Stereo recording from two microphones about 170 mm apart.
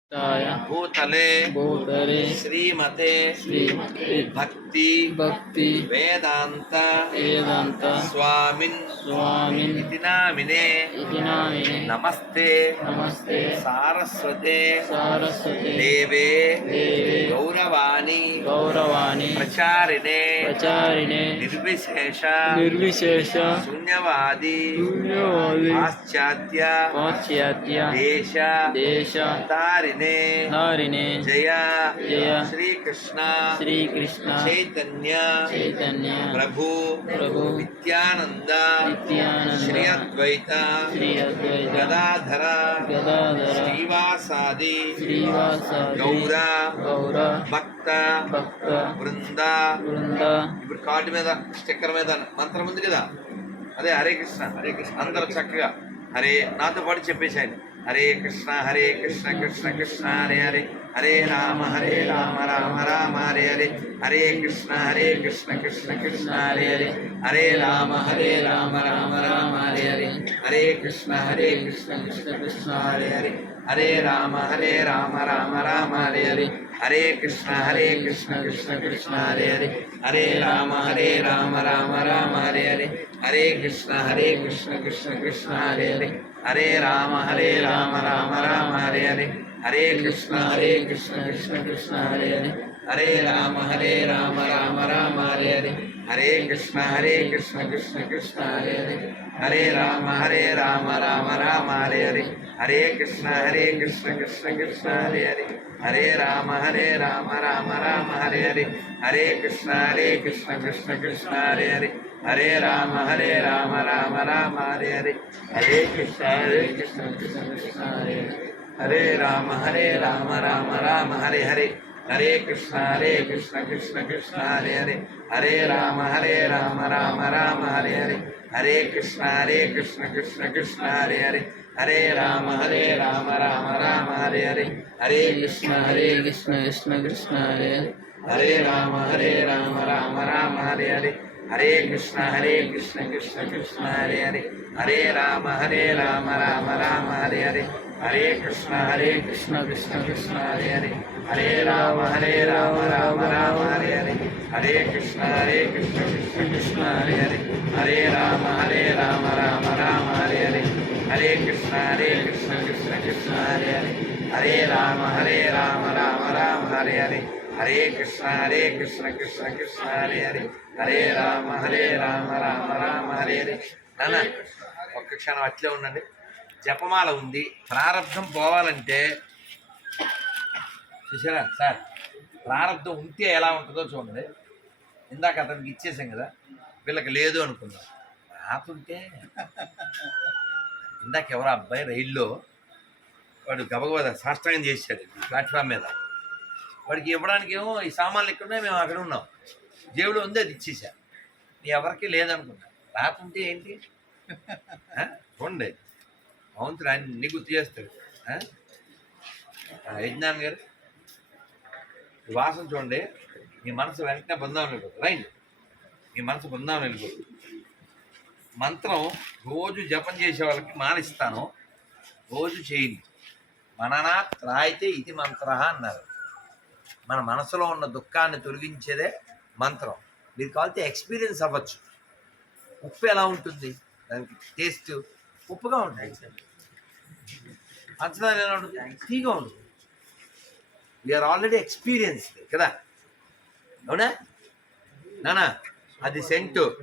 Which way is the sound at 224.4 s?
Centre (ahead or behind).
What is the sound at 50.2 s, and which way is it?
A man's voice, 5° right (ahead or behind).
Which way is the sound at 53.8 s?
10° left (ahead or behind).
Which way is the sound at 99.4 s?
15° right (ahead or behind).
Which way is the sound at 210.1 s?
Centre (ahead or behind).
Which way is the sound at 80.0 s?
45° right (ahead or behind).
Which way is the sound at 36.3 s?
60° right (ahead or behind).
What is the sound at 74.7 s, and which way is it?
Mantra, 15° left (ahead or behind).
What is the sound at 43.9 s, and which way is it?
Music, 45° right (ahead or behind).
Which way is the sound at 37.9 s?
75° right (ahead or behind).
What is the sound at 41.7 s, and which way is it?
Mantra, 60° right (ahead or behind).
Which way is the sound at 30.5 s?
5° left (ahead or behind).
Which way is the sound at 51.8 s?
40° left (ahead or behind).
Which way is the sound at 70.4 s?
90° left.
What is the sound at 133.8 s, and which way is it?
Music, 25° right (ahead or behind).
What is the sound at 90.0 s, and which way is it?
Music, 30° right (ahead or behind).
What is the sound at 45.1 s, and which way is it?
Mantra, 30° left (ahead or behind).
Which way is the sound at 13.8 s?
45° left (ahead or behind).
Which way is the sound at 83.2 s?
75° right (ahead or behind).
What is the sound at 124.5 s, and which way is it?
Mantra, 15° right (ahead or behind).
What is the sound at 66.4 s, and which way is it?
Speech, 5° right (ahead or behind).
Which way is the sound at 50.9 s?
15° left (ahead or behind).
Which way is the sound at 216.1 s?
10° right (ahead or behind).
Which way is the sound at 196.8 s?
Centre (ahead or behind).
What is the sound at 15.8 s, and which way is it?
Music, 75° left (ahead or behind).